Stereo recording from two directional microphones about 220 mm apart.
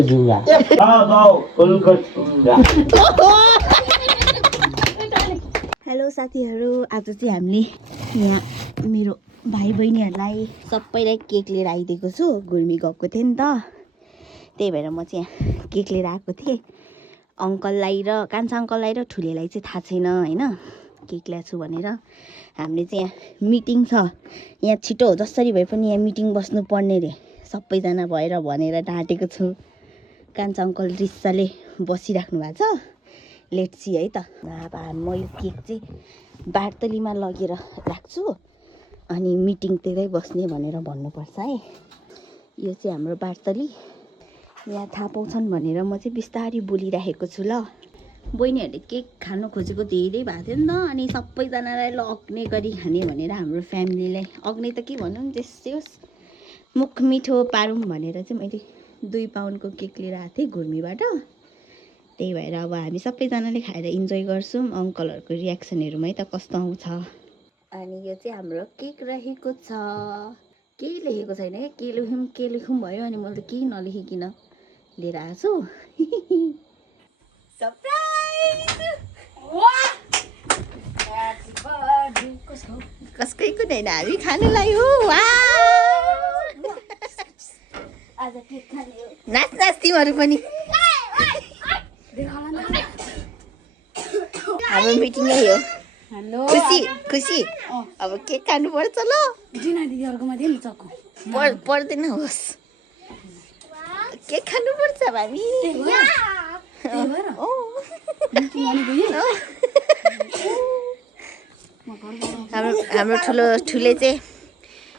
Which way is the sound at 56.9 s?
5° right (ahead or behind).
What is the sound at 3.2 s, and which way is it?
Speech, 30° right (ahead or behind).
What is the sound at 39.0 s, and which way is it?
Speech, 15° left (ahead or behind).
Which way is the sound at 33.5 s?
30° right (ahead or behind).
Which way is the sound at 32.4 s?
40° left (ahead or behind).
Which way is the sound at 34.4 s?
5° right (ahead or behind).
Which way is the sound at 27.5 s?
25° right (ahead or behind).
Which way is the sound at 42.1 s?
20° left (ahead or behind).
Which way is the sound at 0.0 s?
20° left (ahead or behind).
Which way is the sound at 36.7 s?
10° left (ahead or behind).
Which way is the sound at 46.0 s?
Centre (ahead or behind).